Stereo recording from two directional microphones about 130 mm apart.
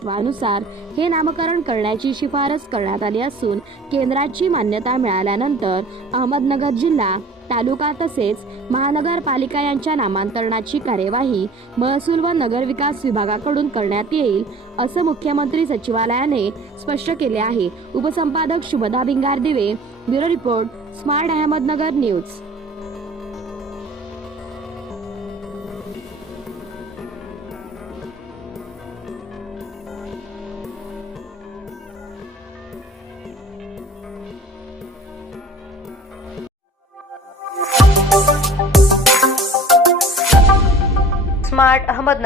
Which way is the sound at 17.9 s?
35° right (ahead or behind).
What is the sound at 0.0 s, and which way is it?
A woman's voice, 40° right (ahead or behind).